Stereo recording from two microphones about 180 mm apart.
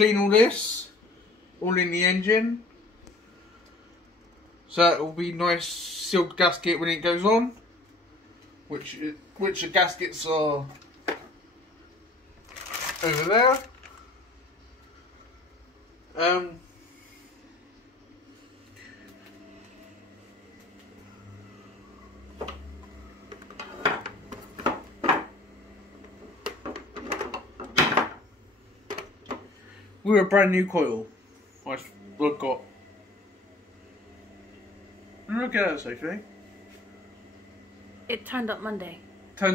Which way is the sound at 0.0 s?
5° left (ahead or behind).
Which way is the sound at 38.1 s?
10° right (ahead or behind).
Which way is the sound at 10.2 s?
30° right (ahead or behind).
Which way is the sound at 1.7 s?
15° left (ahead or behind).